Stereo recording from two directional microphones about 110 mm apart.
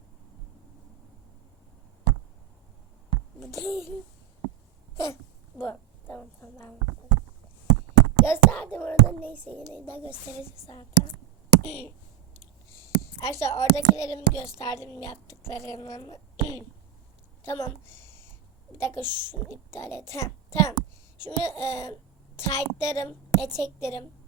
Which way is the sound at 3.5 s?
30° left (ahead or behind).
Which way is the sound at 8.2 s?
20° left (ahead or behind).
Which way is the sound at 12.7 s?
25° left (ahead or behind).